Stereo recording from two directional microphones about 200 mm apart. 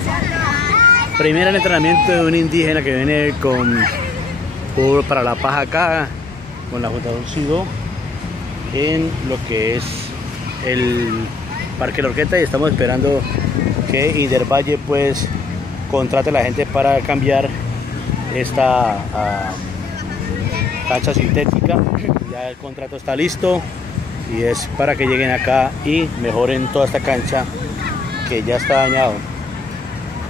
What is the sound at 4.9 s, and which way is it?
Speech, 10° right (ahead or behind).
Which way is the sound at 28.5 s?
10° right (ahead or behind).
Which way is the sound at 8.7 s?
20° right (ahead or behind).